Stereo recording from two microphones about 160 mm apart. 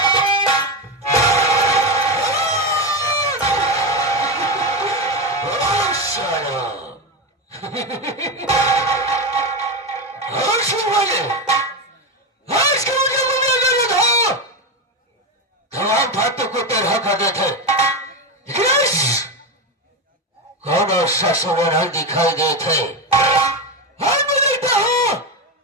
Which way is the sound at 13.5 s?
20° left (ahead or behind).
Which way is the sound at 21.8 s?
20° left (ahead or behind).